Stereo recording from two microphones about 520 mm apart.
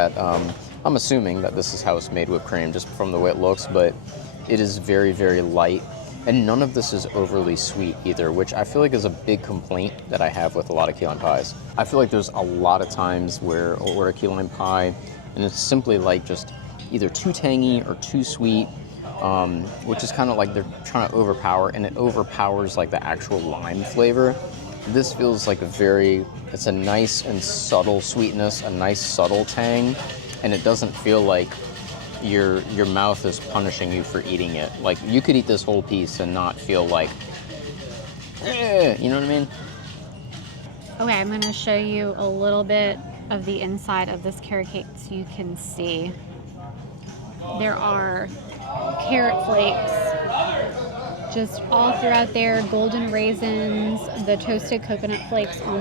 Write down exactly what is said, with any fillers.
Um, I'm assuming that this is house-made whipped cream just from the way it looks, but it is very, very light. And none of this is overly sweet either, which I feel like is a big complaint that I have with a lot of key lime pies. I feel like there's a lot of times where I'll order a key lime pie and it's simply like just either too tangy or too sweet, um, which is kind of like they're trying to overpower, and it overpowers like the actual lime flavor. This feels like a very, it's a nice and subtle sweetness, a nice subtle tang, and it doesn't feel like your your mouth is punishing you for eating it. Like, you could eat this whole piece and not feel like, eh, you know what I mean? Okay, I'm gonna show you a little bit of the inside of this carrot cake so you can see. There are carrot flakes just all throughout there, golden raisins, the toasted coconut flakes on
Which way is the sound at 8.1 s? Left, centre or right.
Left.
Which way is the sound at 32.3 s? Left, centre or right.
Left.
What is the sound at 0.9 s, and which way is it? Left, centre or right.
Speech, left.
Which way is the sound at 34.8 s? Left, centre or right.
Left.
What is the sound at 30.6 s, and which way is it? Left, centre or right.
Speech, left.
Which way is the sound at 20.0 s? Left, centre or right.
Left.